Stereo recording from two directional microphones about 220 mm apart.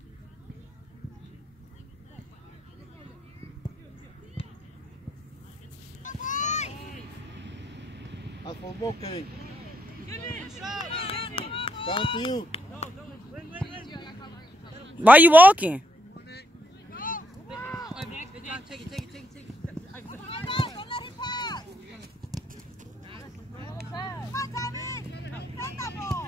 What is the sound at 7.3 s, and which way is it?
Vehicle, 55° right (ahead or behind).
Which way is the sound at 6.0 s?
35° left (ahead or behind).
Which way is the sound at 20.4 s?
20° left (ahead or behind).